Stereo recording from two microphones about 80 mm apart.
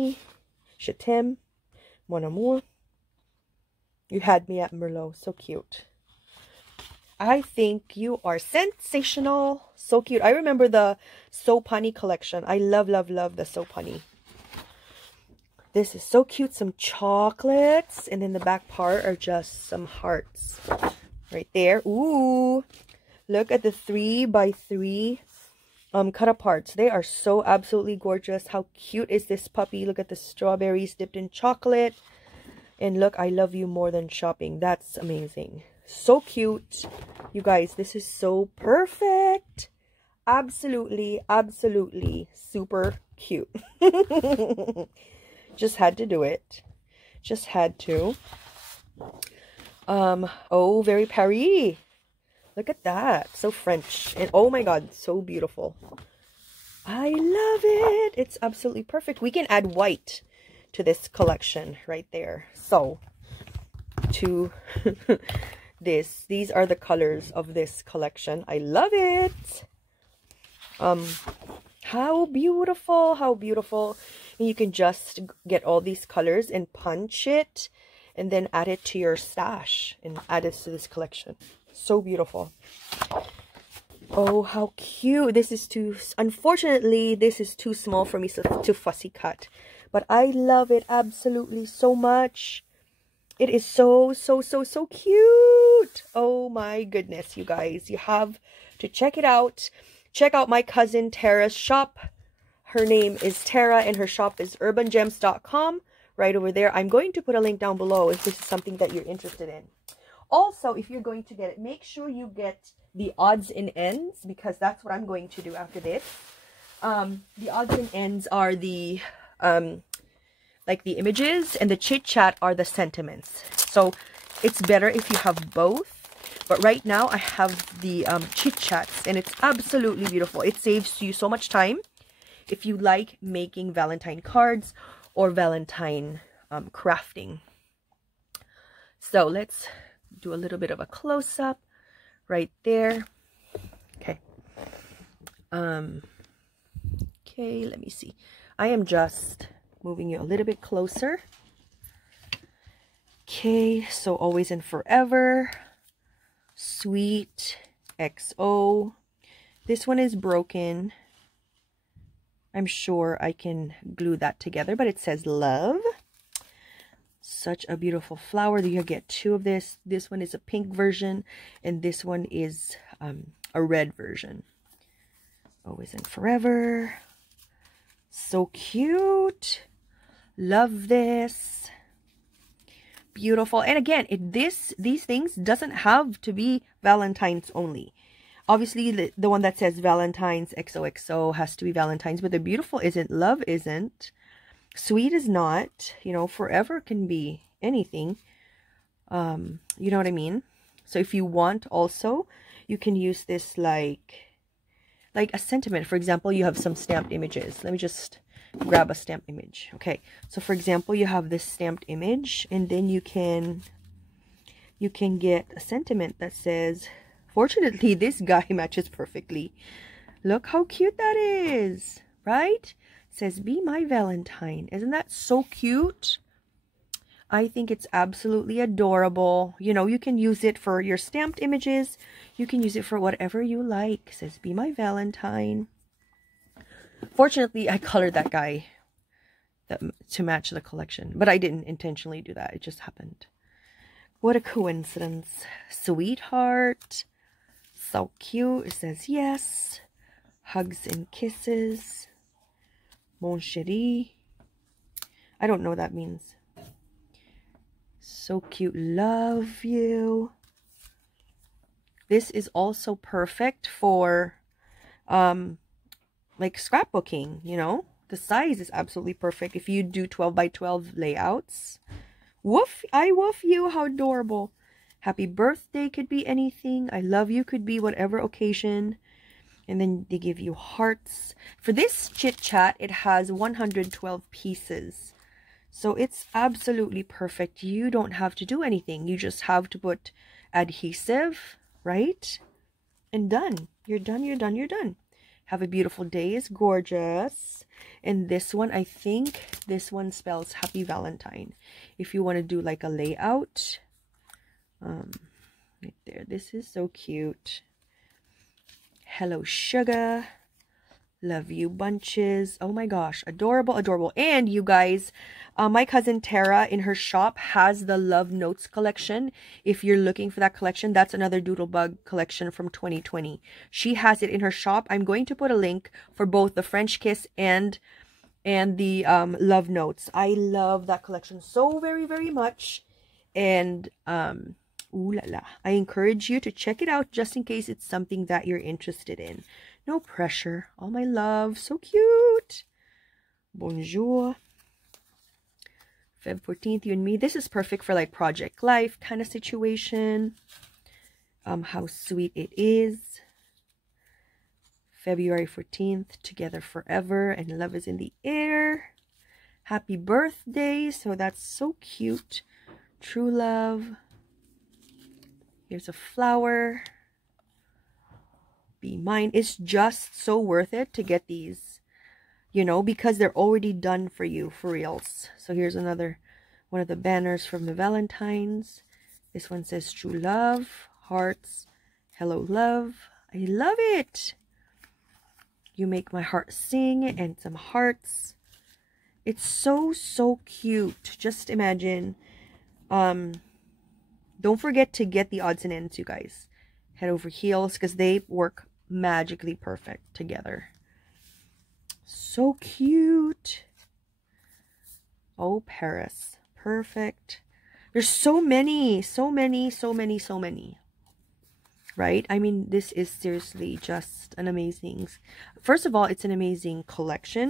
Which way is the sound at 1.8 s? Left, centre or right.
Left.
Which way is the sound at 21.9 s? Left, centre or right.
Right.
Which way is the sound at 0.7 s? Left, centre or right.
Left.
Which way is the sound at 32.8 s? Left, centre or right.
Centre.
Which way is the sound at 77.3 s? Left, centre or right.
Centre.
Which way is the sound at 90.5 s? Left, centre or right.
Left.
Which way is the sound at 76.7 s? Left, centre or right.
Left.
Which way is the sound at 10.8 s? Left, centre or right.
Centre.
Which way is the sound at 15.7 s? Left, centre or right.
Centre.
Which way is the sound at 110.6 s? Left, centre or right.
Left.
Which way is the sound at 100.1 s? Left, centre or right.
Centre.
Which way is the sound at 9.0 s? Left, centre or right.
Centre.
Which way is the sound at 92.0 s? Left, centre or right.
Left.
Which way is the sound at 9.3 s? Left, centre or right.
Right.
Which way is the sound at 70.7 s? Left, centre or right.
Centre.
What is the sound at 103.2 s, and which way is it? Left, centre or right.
Speech, centre.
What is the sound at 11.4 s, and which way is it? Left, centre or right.
Speech, centre.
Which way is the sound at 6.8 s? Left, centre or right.
Centre.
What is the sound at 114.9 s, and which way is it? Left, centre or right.
Speech, centre.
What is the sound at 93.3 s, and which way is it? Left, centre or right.
Speech, centre.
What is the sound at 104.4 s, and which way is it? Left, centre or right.
Speech, centre.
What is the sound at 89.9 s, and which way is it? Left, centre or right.
Speech, left.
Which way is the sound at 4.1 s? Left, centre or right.
Left.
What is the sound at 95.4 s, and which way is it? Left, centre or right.
Speech, left.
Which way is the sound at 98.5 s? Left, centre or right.
Right.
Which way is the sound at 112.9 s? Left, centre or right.
Left.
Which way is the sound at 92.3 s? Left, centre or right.
Centre.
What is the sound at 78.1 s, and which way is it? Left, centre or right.
Speech, centre.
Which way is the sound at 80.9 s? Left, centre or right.
Centre.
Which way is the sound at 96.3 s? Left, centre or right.
Centre.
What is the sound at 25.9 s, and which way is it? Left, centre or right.
Speech, centre.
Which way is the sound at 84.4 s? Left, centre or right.
Left.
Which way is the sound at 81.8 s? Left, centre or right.
Right.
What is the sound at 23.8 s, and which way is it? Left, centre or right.
Speech, left.